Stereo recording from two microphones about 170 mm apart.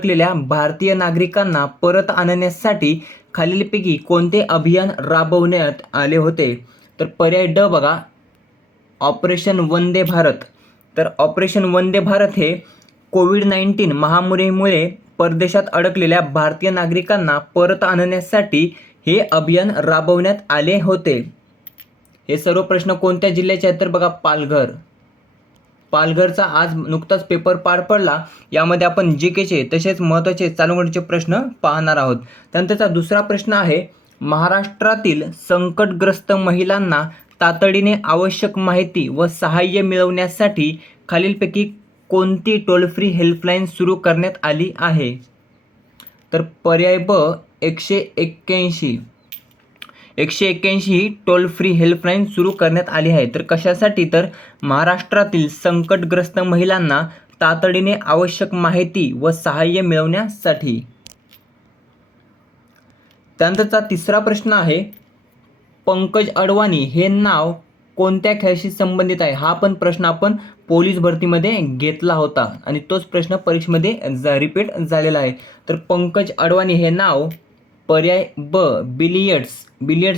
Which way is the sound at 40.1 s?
5° left (ahead or behind).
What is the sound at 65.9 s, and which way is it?
Speech, 25° left (ahead or behind).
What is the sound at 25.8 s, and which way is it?
Speech, 25° left (ahead or behind).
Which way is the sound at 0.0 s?
15° left (ahead or behind).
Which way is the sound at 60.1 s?
20° left (ahead or behind).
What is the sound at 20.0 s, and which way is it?
Speech, 20° left (ahead or behind).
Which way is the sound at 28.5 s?
5° left (ahead or behind).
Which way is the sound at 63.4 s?
20° left (ahead or behind).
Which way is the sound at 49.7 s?
5° left (ahead or behind).